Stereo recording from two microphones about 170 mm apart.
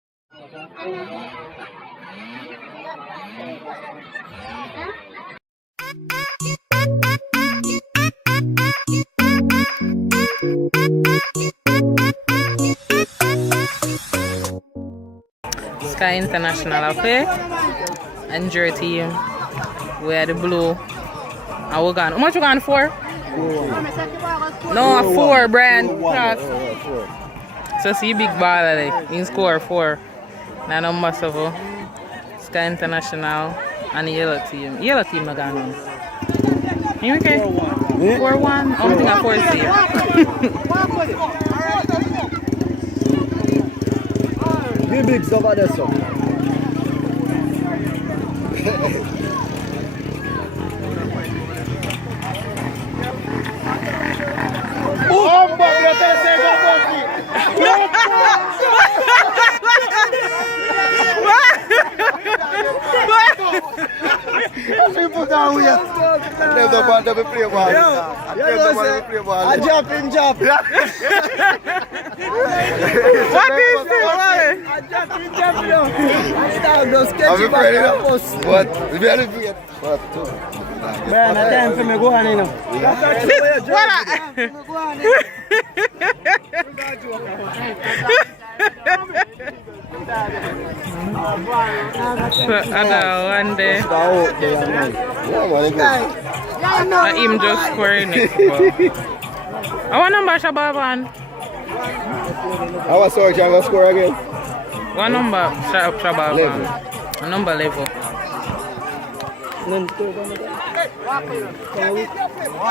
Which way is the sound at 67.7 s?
70° left (ahead or behind).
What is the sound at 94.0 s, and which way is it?
Speech, 20° left (ahead or behind).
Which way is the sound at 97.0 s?
5° right (ahead or behind).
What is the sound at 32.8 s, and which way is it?
Speech, centre (ahead or behind).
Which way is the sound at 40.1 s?
Centre (ahead or behind).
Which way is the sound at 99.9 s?
5° right (ahead or behind).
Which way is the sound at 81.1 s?
45° left (ahead or behind).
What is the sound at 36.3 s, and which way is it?
Vehicle, 30° left (ahead or behind).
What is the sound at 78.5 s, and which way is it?
Speech, 10° right (ahead or behind).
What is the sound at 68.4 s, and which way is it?
Speech, 55° left (ahead or behind).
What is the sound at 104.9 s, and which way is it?
Speech, 10° right (ahead or behind).